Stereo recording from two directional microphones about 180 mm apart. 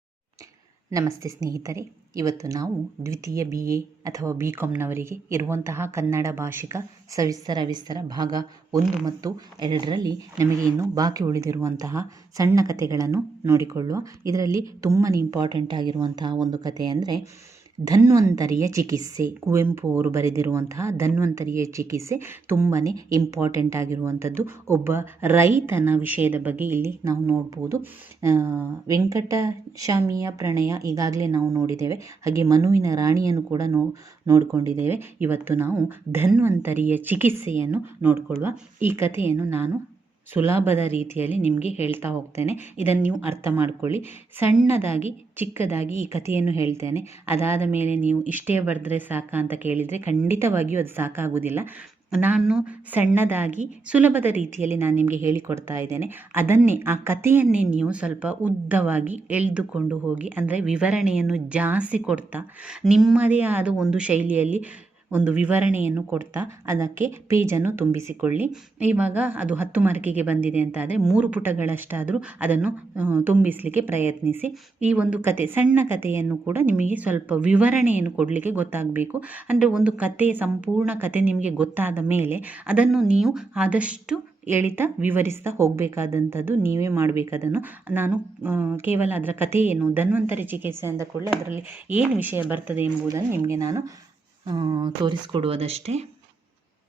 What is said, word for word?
ನಮಸ್ತೆ ಸ್ನೇಹಿತರೆ, ಇವತ್ತು ನಾವು ದ್ವಿತೀಯ ಬಿ ಎ ಅಥವಾ ಬಿ ಕಾಮ್ನವರಿಗೆ ಇರುವಂತಹ ಕನ್ನಡ ಭಾಷಿಕ ಸವಿಸ್ತರ ವಿಸ್ತಾರ ಭಾಗ ಒಂದು ಮತ್ತು ಎರಡರಲ್ಲಿ ನಮಗೆ ಇನ್ನು ಬಾಕಿ ಉಳಿದಿರುವಂತಹ ಸಣ್ಣ ಕಥೆಗಳನ್ನು ನೋಡಿಕೊಳ್ಳುವ. ಇದರಲ್ಲಿ ತುಂಬಾ ಇಂಪಾರ್ಟೆಂಟ್ ಆಗಿರುವಂತಹ ಒಂದು ಕಥೆ ಅಂದರೆ ಧನ್ವಂತರಿಯ ಚಿಕಿತ್ಸೆ. ಕುವೆಂಪು ಅವರು ಬರೆದಿರುವಂತಹ ಧನ್ವಂತರಿಯ ಚಿಕಿತ್ಸೆ ತುಂಬಾ ಇಂಪಾರ್ಟೆಂಟ್ ಆಗಿರುವಂಥದ್ದು. ಒಬ್ಬ ರೈತನ ವಿಷಯದ ಬಗ್ಗೆ ಇಲ್ಲಿ ನಾವು ನೋಡ್ಬೋದು. ವೆಂಕಟಶಾಮಿಯ ಪ್ರಣಯ ಈಗಾಗಲೇ ನಾವು ನೋಡಿದ್ದೇವೆ, ಹಾಗೆ ಮನುವಿನ ರಾಣಿಯನ್ನು ಕೂಡ ನೋ ನೋಡಿಕೊಂಡಿದ್ದೇವೆ. ಇವತ್ತು ನಾವು ಧನ್ವಂತರಿಯ ಚಿಕಿತ್ಸೆಯನ್ನು ನೋಡಿಕೊಳ್ಳುವ. ಈ ಕಥೆಯನ್ನು ನಾನು ಸುಲಭದ ರೀತಿಯಲ್ಲಿ ನಿಮಗೆ ಹೇಳ್ತಾ ಹೋಗ್ತೇನೆ, ಇದನ್ನು ನೀವು ಅರ್ಥ ಮಾಡ್ಕೊಳ್ಳಿ. ಸಣ್ಣದಾಗಿ ಚಿಕ್ಕದಾಗಿ ಈ ಕಥೆಯನ್ನು ಹೇಳ್ತೇನೆ. ಅದಾದ ಮೇಲೆ ನೀವು ಇಷ್ಟೇ ಬರೆದ್ರೆ ಸಾಕಾ ಅಂತ ಕೇಳಿದರೆ ಖಂಡಿತವಾಗಿಯೂ ಅದು ಸಾಕಾಗುವುದಿಲ್ಲ. ನಾನು ಸಣ್ಣದಾಗಿ ಸುಲಭದ ರೀತಿಯಲ್ಲಿ ನಾನು ನಿಮಗೆ ಹೇಳಿಕೊಡ್ತಾ ಇದ್ದೇನೆ. ಅದನ್ನೇ ಆ ಕಥೆಯನ್ನೇ ನೀವು ಸ್ವಲ್ಪ ಉದ್ದವಾಗಿ ಎಳೆದುಕೊಂಡು ಹೋಗಿ, ಅಂದರೆ ವಿವರಣೆಯನ್ನು ಜಾಸ್ತಿ ಕೊಡ್ತಾ ನಿಮ್ಮದೇ ಆದ ಒಂದು ಶೈಲಿಯಲ್ಲಿ ಒಂದು ವಿವರಣೆಯನ್ನು ಕೊಡ್ತಾ ಅದಕ್ಕೆ ಪೇಜನ್ನು ತುಂಬಿಸಿಕೊಳ್ಳಿ. ಇವಾಗ ಅದು ಹತ್ತು ಮಾರ್ಕಿಗೆ ಬಂದಿದೆ ಅಂತ ಆದರೆ ಮೂರು ಪುಟಗಳಷ್ಟಾದರೂ ಅದನ್ನು ತುಂಬಿಸಲಿಕ್ಕೆ ಪ್ರಯತ್ನಿಸಿ. ಈ ಒಂದು ಕತೆ ಸಣ್ಣ ಕಥೆಯನ್ನು ಕೂಡ ನಿಮಗೆ ಸ್ವಲ್ಪ ವಿವರಣೆಯನ್ನು ಕೊಡಲಿಕ್ಕೆ ಗೊತ್ತಾಗಬೇಕು. ಅಂದರೆ ಒಂದು ಕತೆ ಸಂಪೂರ್ಣ ಕತೆ ನಿಮಗೆ ಗೊತ್ತಾದ ಮೇಲೆ ಅದನ್ನು ನೀವು ಆದಷ್ಟು ಎಳಿತಾ ವಿವರಿಸ್ತಾ ಹೋಗಬೇಕಾದಂಥದ್ದು ನೀವೇ ಮಾಡಬೇಕಾದನ್ನು. ನಾನು ಕೇವಲ ಅದರ ಕಥೆ ಏನು, ಧನ್ವಂತರಿ ಚಿಕಿತ್ಸೆ ಅಂದ ಕೂಡಲೇ ಅದರಲ್ಲಿ ಏನು ವಿಷಯ ಬರ್ತದೆ ಎಂಬುದನ್ನು ನಿಮಗೆ ನಾನು ತೋರಿಸ್ಕೊಡುವುದಷ್ಟೇ.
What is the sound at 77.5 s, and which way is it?
A woman's voice, 5° right (ahead or behind).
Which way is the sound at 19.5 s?
15° right (ahead or behind).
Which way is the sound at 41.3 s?
35° left (ahead or behind).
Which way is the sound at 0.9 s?
15° right (ahead or behind).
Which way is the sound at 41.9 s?
15° right (ahead or behind).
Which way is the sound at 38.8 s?
15° right (ahead or behind).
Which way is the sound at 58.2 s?
10° right (ahead or behind).